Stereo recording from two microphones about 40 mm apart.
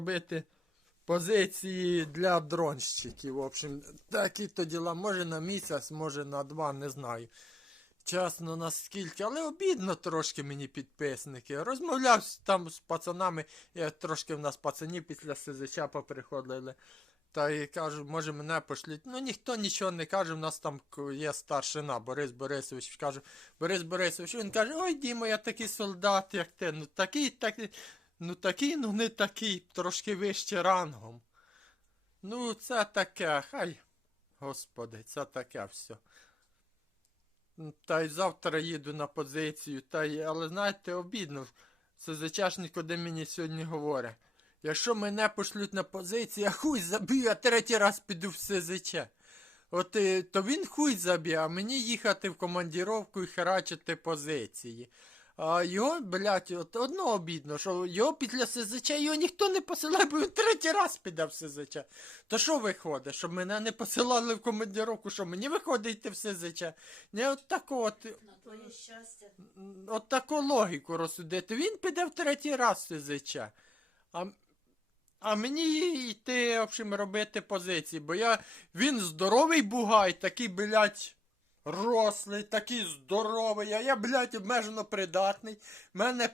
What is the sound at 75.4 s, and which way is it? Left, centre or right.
A man's voice, right.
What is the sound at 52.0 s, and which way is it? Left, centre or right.
Speech, right.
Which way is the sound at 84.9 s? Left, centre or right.
Right.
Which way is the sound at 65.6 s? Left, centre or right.
Right.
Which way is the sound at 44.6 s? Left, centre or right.
Right.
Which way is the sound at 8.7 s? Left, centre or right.
Centre.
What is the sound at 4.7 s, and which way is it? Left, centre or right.
Speech, right.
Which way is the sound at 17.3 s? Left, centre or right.
Centre.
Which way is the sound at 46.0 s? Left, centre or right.
Right.